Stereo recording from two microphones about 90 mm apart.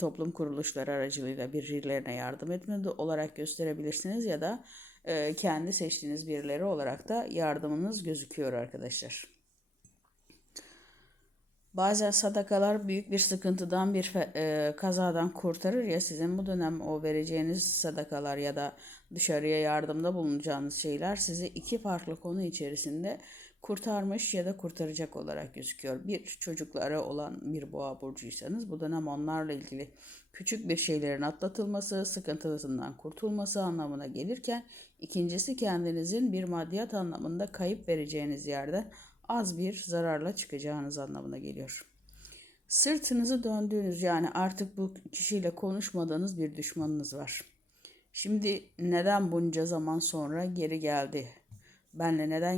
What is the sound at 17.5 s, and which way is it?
Speech, 20° right (ahead or behind).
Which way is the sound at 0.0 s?
20° right (ahead or behind).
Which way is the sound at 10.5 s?
35° right (ahead or behind).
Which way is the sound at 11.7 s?
35° right (ahead or behind).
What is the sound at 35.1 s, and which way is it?
Speech, 25° right (ahead or behind).